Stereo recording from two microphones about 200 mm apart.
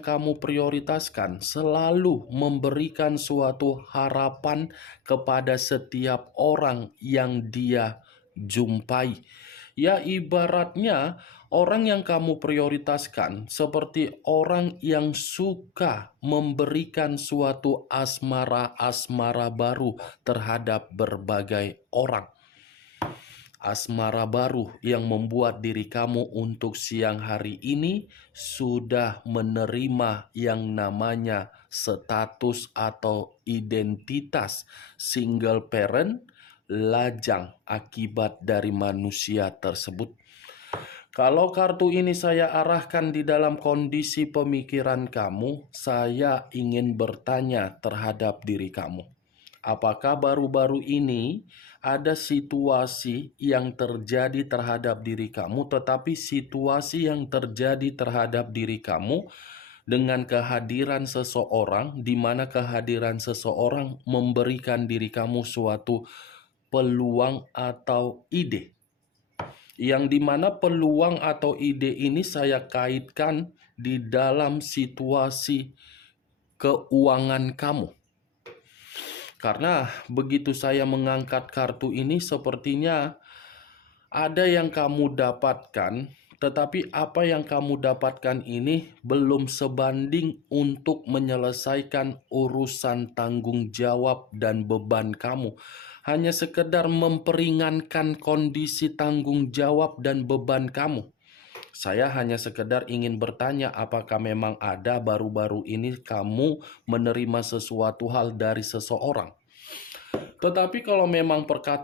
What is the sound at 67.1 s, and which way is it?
Speech, 50° left (ahead or behind).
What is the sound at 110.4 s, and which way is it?
Speech, 45° left (ahead or behind).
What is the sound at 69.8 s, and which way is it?
Speech, 50° left (ahead or behind).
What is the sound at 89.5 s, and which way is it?
Speech, 50° left (ahead or behind).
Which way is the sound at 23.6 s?
55° left (ahead or behind).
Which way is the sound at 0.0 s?
55° left (ahead or behind).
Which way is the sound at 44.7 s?
55° left (ahead or behind).